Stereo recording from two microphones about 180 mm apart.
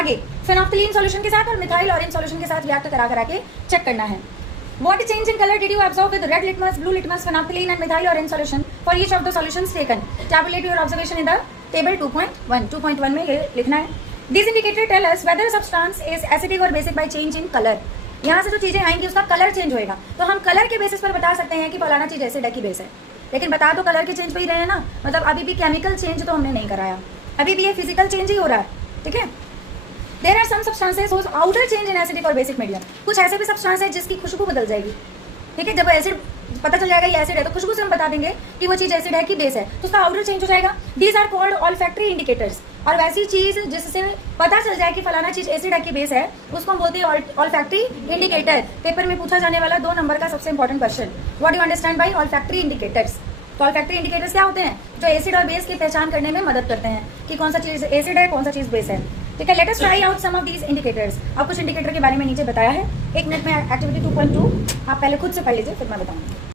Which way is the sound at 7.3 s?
15° right (ahead or behind).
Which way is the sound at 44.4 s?
15° right (ahead or behind).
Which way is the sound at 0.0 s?
15° right (ahead or behind).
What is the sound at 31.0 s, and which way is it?
A woman's voice, 15° right (ahead or behind).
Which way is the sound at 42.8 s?
20° right (ahead or behind).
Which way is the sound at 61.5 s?
15° right (ahead or behind).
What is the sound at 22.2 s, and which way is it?
A woman's voice, 20° right (ahead or behind).